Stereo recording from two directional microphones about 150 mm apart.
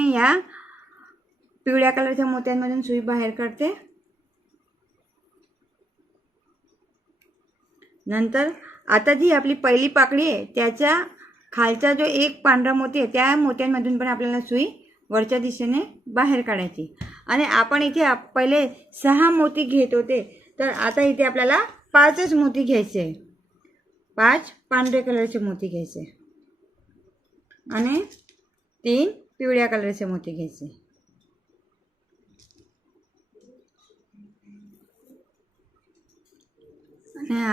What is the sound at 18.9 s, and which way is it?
A woman's voice, 15° right (ahead or behind).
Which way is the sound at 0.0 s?
10° right (ahead or behind).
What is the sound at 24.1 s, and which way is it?
A woman's voice, 5° right (ahead or behind).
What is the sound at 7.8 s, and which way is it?
Speech, 15° right (ahead or behind).